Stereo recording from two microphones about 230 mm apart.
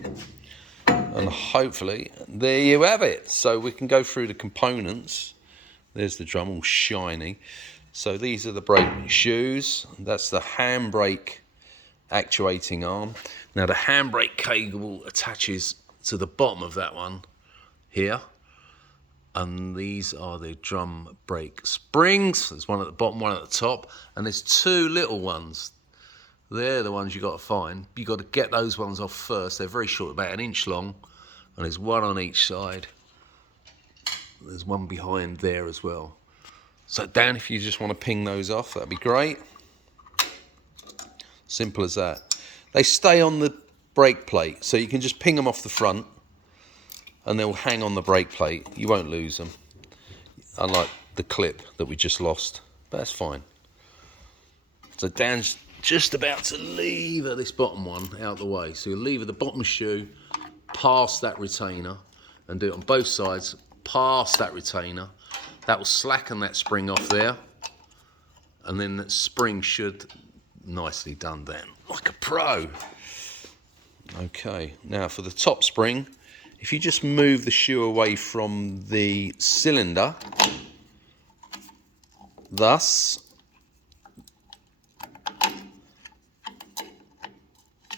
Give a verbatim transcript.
And hopefully, there you have it. So we can go through the components. There's the drum all shiny. So these are the brake shoes. That's the handbrake actuating arm. Now the handbrake cable attaches to the bottom of that one here. And these are the drum brake springs. There's one at the bottom, one at the top. And there's two little ones. They're the ones you got to find. You got to get those ones off first. They're very short, about an inch long, and there's one on each side. There's one behind there as well. So Dan, if you just want to ping those off, that'd be great. Simple as that. They stay on the brake plate, so you can just ping them off the front, and they'll hang on the brake plate. You won't lose them, unlike the clip that we just lost. But that's fine. So Dan's just about to lever this bottom one out the way. So you'll lever the bottom shoe past that retainer and do it on both sides, past that retainer. That will slacken that spring off there. And then that spring should, nicely done then, like a pro. Okay, now for the top spring, if you just move the shoe away from the cylinder, thus,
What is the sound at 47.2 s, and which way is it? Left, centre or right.
Speech, centre.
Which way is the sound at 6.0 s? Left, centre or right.
Centre.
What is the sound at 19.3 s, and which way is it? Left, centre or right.
Speech, centre.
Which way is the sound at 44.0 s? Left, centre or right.
Centre.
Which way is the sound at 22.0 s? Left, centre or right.
Centre.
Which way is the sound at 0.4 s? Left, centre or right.
Centre.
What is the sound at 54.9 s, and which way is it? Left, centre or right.
Speech, centre.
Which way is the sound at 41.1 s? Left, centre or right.
Centre.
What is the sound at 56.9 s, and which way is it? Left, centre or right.
Speech, centre.